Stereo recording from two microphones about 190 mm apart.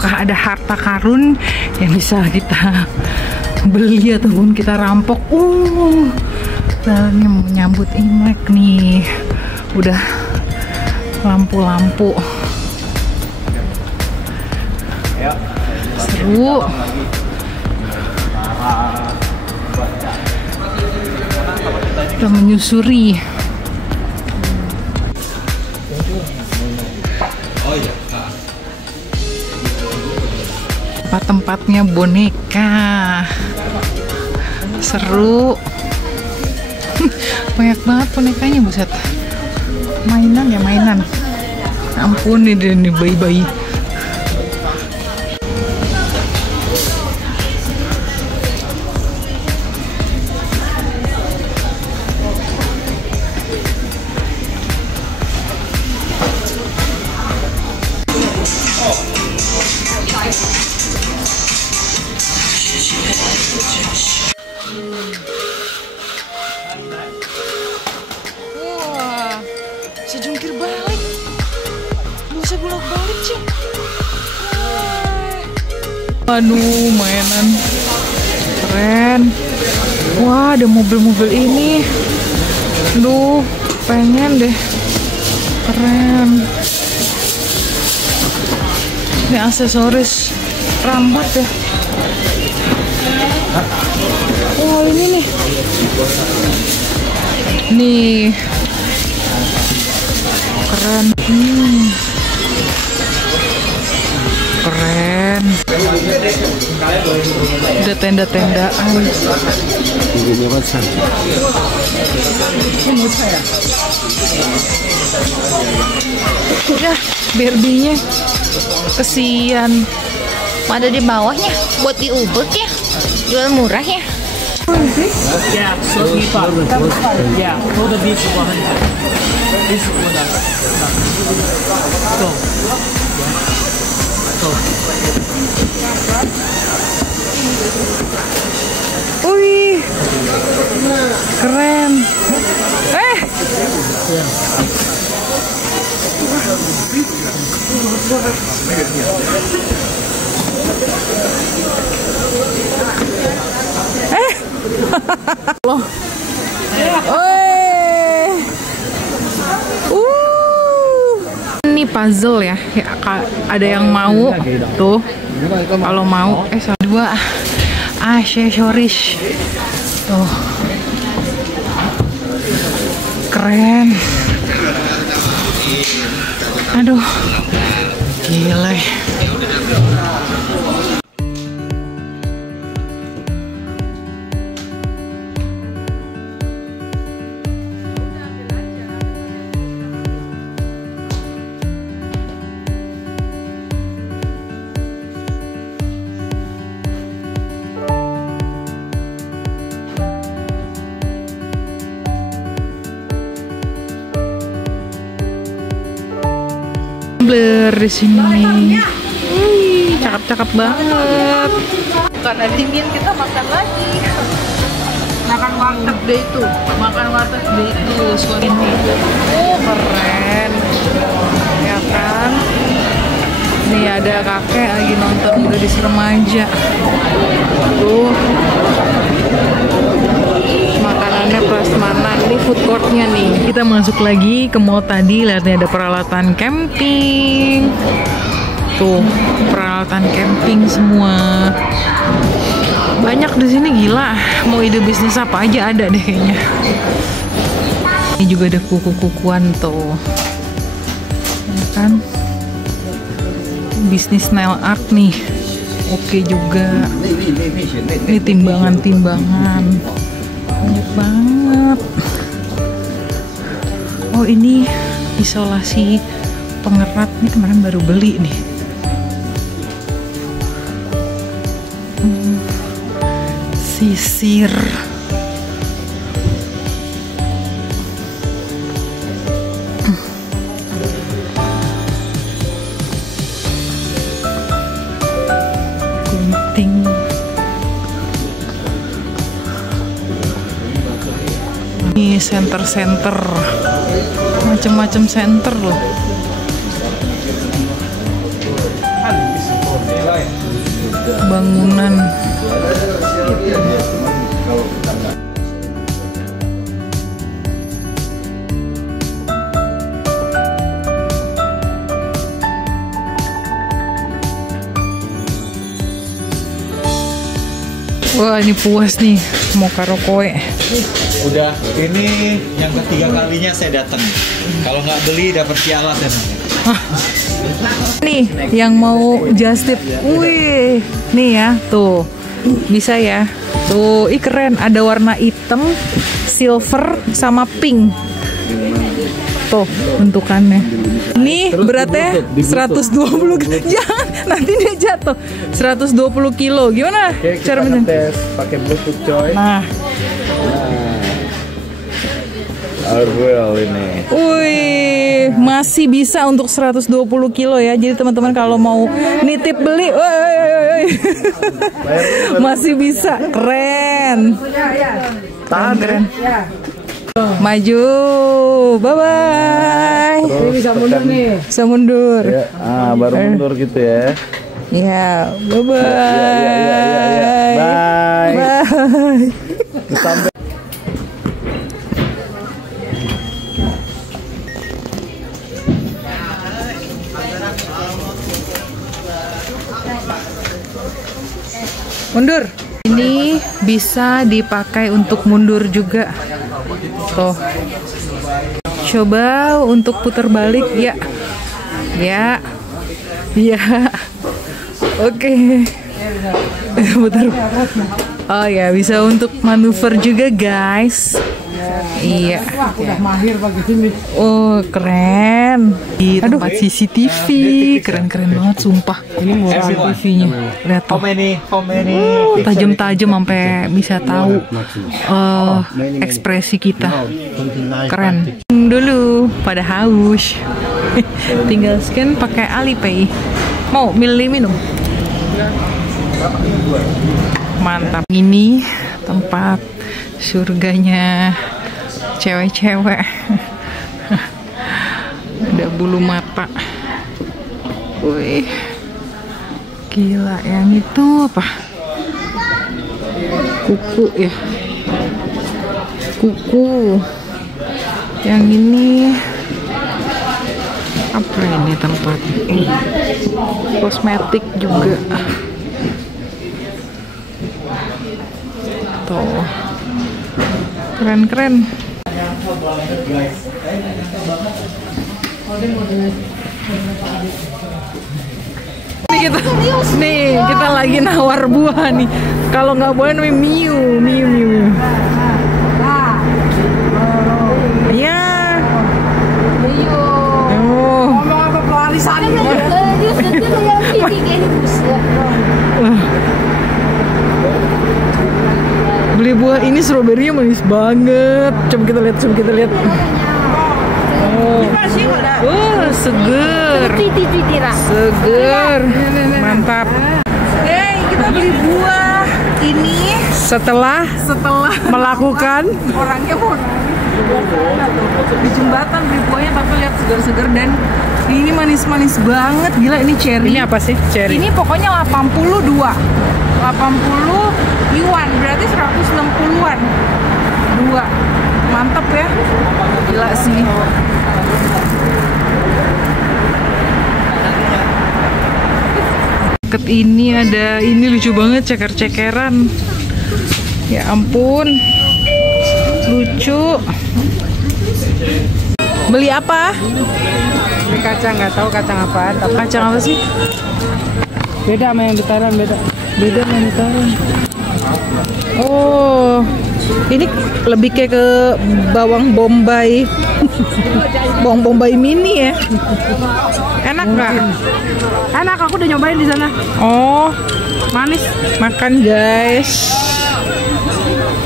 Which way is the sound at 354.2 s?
Centre (ahead or behind).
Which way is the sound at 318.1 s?
Centre (ahead or behind).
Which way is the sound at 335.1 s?
10° left (ahead or behind).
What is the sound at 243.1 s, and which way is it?
Speech, centre (ahead or behind).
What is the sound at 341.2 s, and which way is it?
Speech, centre (ahead or behind).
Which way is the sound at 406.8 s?
5° right (ahead or behind).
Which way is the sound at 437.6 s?
5° left (ahead or behind).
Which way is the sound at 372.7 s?
15° left (ahead or behind).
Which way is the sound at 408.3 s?
5° right (ahead or behind).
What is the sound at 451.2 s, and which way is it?
Speech, centre (ahead or behind).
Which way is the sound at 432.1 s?
5° left (ahead or behind).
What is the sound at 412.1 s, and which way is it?
Speech, 5° right (ahead or behind).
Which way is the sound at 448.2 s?
Centre (ahead or behind).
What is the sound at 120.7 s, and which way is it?
Speech, centre (ahead or behind).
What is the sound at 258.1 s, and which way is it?
Speech, centre (ahead or behind).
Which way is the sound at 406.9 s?
5° right (ahead or behind).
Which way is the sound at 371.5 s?
10° right (ahead or behind).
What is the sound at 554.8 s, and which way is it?
Speech, 35° left (ahead or behind).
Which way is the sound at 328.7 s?
15° left (ahead or behind).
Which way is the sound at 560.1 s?
Centre (ahead or behind).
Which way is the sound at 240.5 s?
Centre (ahead or behind).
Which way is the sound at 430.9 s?
10° left (ahead or behind).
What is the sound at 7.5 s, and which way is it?
Speech, 15° left (ahead or behind).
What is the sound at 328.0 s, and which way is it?
Speech, centre (ahead or behind).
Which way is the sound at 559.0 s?
Centre (ahead or behind).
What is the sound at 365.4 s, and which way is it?
Speech, 15° right (ahead or behind).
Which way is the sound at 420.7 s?
10° left (ahead or behind).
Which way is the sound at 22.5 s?
Centre (ahead or behind).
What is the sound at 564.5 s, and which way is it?
Speech, 5° left (ahead or behind).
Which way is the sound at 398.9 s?
10° right (ahead or behind).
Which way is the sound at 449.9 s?
15° left (ahead or behind).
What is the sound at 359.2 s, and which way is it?
Speech, 10° right (ahead or behind).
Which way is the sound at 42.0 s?
10° left (ahead or behind).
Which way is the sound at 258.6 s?
10° left (ahead or behind).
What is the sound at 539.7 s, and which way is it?
Speech, 5° left (ahead or behind).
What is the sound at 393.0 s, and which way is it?
Speech, centre (ahead or behind).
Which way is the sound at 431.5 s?
10° right (ahead or behind).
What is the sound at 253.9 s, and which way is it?
Speech, 10° left (ahead or behind).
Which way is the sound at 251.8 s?
15° left (ahead or behind).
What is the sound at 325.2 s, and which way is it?
Speech, 55° left (ahead or behind).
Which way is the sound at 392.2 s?
10° left (ahead or behind).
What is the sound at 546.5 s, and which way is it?
Speech, 5° left (ahead or behind).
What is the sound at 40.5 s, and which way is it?
Speech, 15° left (ahead or behind).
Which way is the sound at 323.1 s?
45° left (ahead or behind).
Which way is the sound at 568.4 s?
5° left (ahead or behind).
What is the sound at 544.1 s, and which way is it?
Speech, centre (ahead or behind).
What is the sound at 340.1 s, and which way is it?
Speech, 10° left (ahead or behind).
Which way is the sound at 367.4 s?
5° right (ahead or behind).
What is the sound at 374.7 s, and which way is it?
Speech, 15° right (ahead or behind).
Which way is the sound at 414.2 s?
5° left (ahead or behind).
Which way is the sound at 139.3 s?
10° right (ahead or behind).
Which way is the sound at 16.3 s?
Centre (ahead or behind).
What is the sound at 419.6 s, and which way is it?
Speech, 35° left (ahead or behind).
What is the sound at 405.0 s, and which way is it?
Speech, 5° right (ahead or behind).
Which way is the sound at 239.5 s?
Centre (ahead or behind).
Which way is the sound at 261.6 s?
20° left (ahead or behind).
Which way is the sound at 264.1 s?
10° left (ahead or behind).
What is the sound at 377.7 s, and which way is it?
Music, 5° left (ahead or behind).